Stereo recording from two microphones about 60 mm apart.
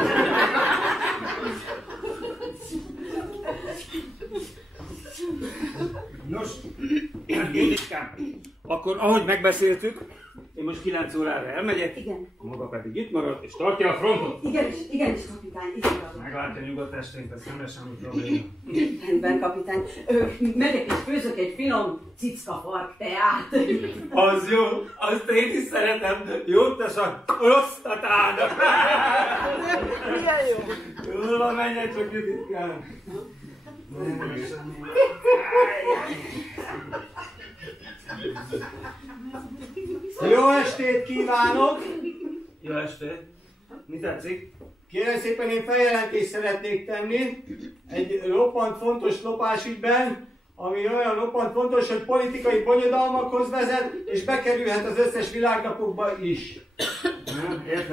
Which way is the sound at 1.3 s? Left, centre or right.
Centre.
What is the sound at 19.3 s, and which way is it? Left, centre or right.
Chuckle, centre.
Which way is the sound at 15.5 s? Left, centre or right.
Centre.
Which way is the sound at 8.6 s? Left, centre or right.
Right.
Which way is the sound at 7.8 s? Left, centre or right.
Centre.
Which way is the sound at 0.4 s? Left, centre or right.
Centre.